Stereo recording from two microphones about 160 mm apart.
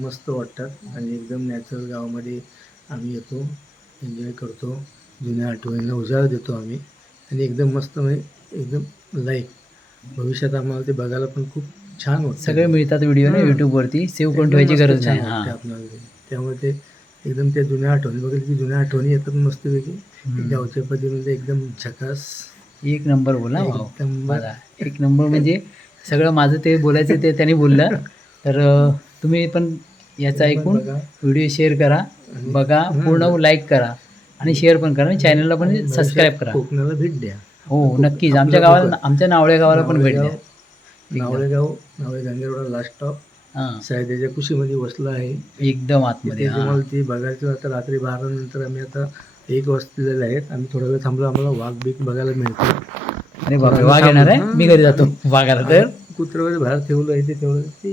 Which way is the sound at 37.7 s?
15° left (ahead or behind).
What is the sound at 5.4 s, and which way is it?
Speech, 20° right (ahead or behind).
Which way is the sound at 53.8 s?
15° left (ahead or behind).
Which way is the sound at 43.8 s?
15° right (ahead or behind).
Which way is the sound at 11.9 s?
5° right (ahead or behind).